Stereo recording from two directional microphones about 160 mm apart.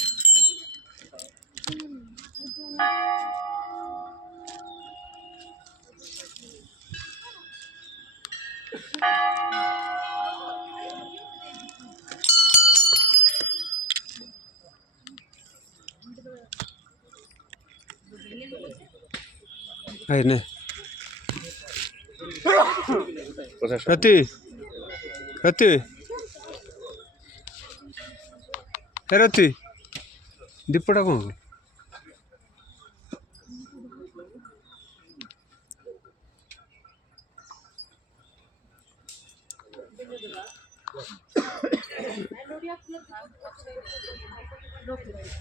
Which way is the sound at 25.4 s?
55° left (ahead or behind).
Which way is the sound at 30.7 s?
65° left (ahead or behind).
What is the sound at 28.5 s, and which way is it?
Typing, 55° right (ahead or behind).